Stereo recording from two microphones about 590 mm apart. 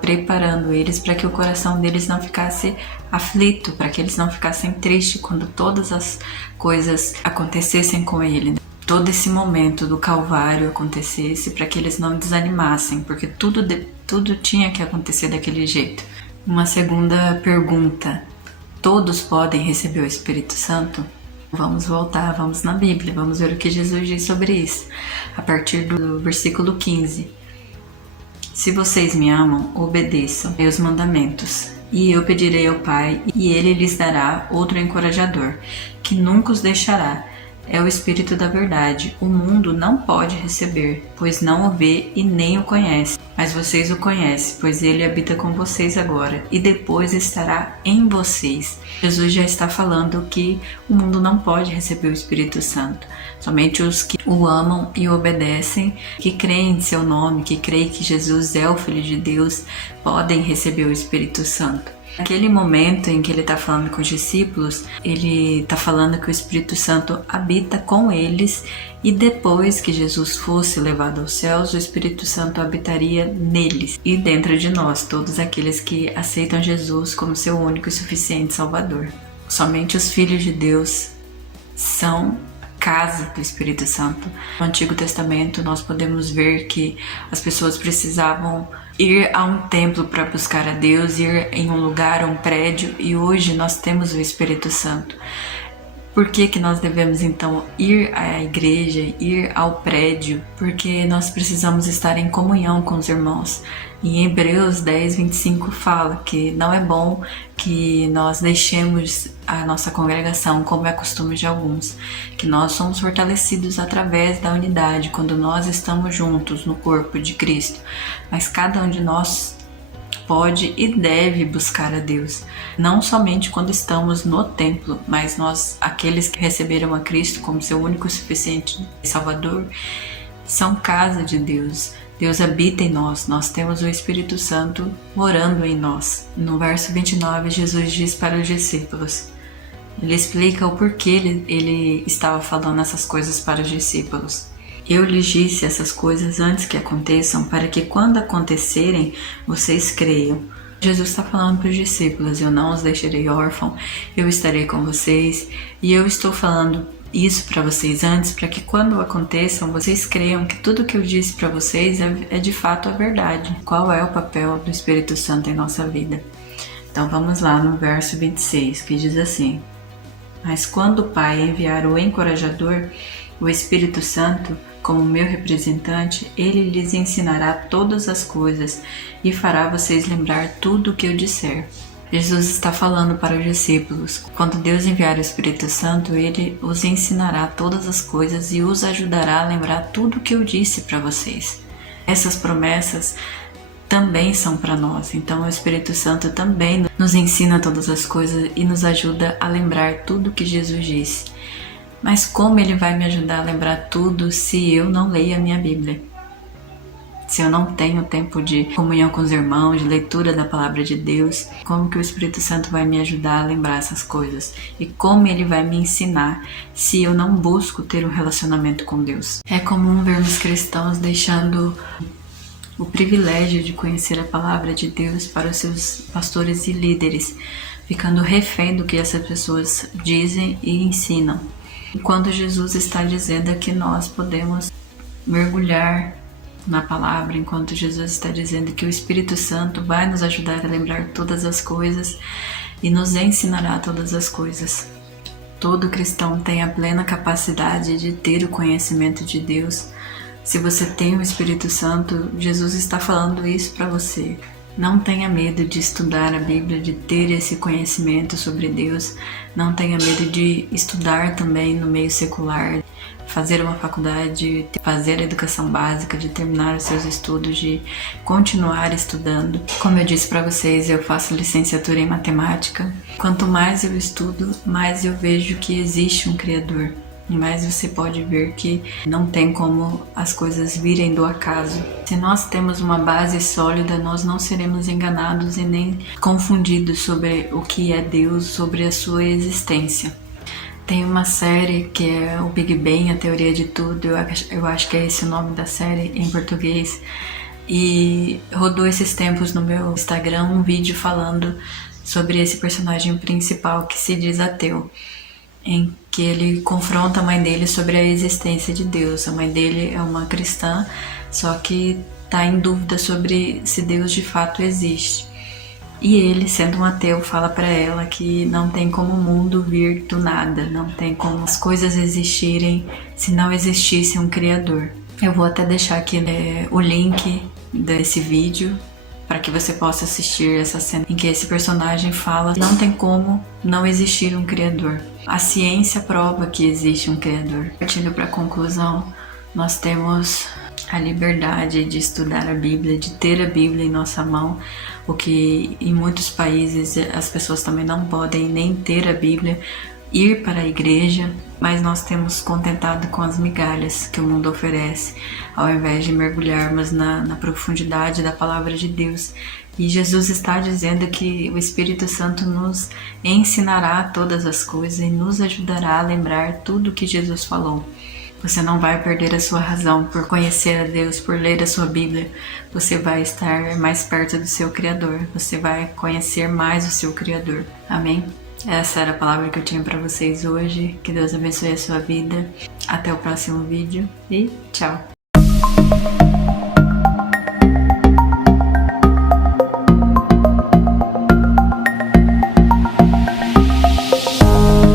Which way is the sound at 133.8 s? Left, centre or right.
Left.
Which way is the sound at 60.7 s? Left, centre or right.
Left.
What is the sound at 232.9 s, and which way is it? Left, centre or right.
Speech, left.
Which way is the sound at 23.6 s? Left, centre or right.
Left.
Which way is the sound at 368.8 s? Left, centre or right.
Left.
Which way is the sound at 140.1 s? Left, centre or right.
Left.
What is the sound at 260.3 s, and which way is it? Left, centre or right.
Speech, left.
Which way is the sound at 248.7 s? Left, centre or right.
Left.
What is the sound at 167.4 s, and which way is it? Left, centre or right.
A woman's voice, left.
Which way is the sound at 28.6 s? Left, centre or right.
Left.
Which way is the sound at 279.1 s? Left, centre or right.
Left.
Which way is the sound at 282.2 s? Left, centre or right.
Left.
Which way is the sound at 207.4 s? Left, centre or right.
Left.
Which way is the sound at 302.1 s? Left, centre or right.
Left.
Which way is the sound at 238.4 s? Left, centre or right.
Left.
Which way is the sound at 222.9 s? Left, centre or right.
Left.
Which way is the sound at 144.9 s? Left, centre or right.
Left.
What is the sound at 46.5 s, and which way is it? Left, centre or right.
Speech, left.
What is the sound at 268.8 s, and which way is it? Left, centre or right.
Speech, left.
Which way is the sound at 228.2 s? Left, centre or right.
Left.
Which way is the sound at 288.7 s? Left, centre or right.
Left.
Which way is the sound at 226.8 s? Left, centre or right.
Left.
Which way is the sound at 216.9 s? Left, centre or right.
Left.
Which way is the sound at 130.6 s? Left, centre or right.
Left.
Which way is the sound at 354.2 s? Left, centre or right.
Left.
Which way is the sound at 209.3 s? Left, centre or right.
Left.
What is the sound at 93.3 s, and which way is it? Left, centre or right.
A woman's voice, left.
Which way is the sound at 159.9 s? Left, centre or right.
Left.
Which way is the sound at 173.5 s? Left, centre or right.
Left.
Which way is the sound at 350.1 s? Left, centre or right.
Left.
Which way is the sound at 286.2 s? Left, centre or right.
Left.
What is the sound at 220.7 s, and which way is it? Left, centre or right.
Speech, left.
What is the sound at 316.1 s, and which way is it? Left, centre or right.
Speech, left.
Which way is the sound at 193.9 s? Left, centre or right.
Left.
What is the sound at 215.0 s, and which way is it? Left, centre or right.
Speech, left.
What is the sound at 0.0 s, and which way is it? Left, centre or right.
A woman's voice, left.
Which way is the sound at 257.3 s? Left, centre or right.
Left.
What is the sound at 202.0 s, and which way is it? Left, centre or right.
Speech, left.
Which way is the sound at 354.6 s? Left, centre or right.
Left.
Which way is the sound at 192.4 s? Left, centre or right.
Left.